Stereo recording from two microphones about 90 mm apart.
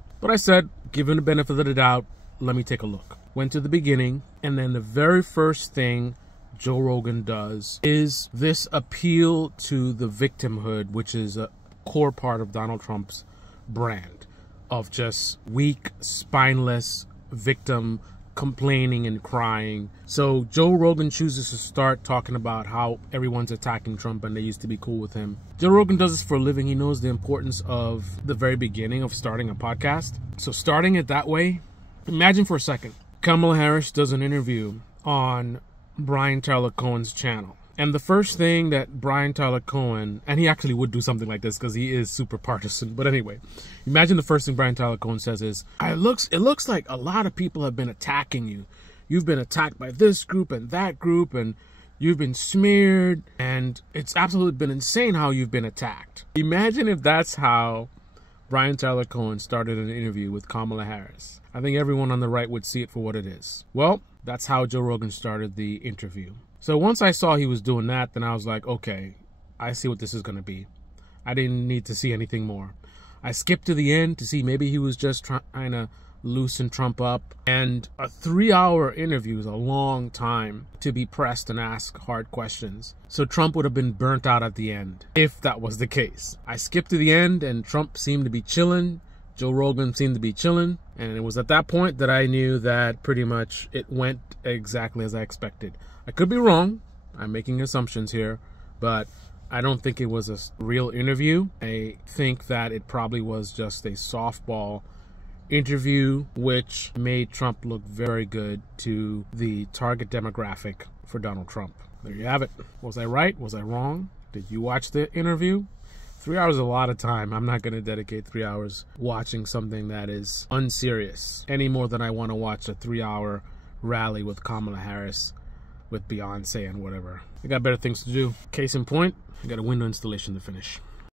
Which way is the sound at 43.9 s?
35° right (ahead or behind).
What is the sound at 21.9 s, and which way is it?
Speech, 25° right (ahead or behind).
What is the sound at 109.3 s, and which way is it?
Speech, 30° right (ahead or behind).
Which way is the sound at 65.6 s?
30° right (ahead or behind).